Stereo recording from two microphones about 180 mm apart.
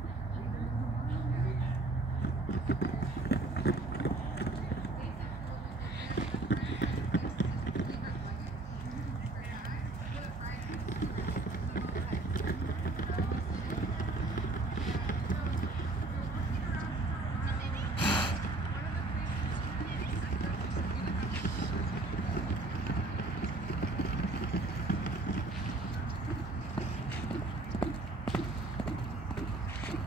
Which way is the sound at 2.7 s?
65° left (ahead or behind).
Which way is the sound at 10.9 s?
50° left (ahead or behind).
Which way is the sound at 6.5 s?
75° left (ahead or behind).